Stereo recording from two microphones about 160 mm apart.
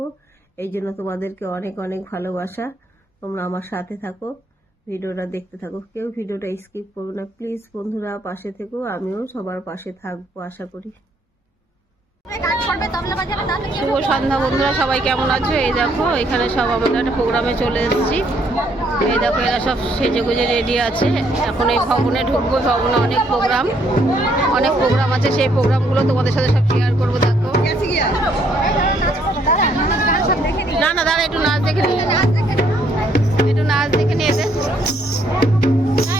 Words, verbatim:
এই জন্য তোমাদেরকে অনেক অনেক ভালোবাসা। তোমরা আমার সাথে থাকো, ভিডিওটা দেখতে থাকো, কেউ ভিডিওটা স্কিপ করবে না প্লিজ বন্ধুরা, পাশে থেকো, আমিও সবার পাশে থাকবো আশা করি। শুভ সন্ধ্যা বন্ধুরা, সবাই কেমন আছো? এই দেখো এখানে সব আমাদের একটা প্রোগ্রামে চলে এসেছি। এই দেখো এরা সব সেজে গুজে রেডি আছে। এখন এই ভবনে ঢুকবো, ভবনে অনেক প্রোগ্রাম অনেক প্রোগ্রাম আছে, সেই প্রোগ্রামগুলো তোমাদের সাথে সব শেয়ার করবো। দেখো না না দাঁড়া, একটু নাচ দেখে নিই, একটু নাচ দেখে নিয়ে এদের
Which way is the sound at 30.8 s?
5° left (ahead or behind).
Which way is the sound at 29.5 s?
55° left (ahead or behind).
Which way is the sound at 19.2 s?
5° left (ahead or behind).